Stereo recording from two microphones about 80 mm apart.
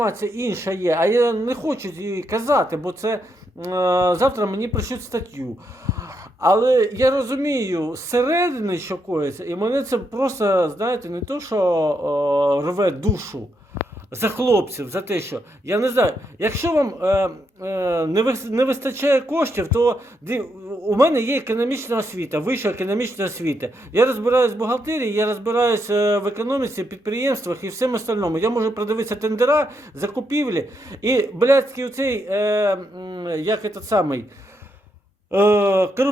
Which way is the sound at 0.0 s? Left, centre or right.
Right.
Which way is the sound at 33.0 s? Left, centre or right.
Right.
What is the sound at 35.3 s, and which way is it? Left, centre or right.
Speech, right.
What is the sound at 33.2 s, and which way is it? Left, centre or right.
Speech, right.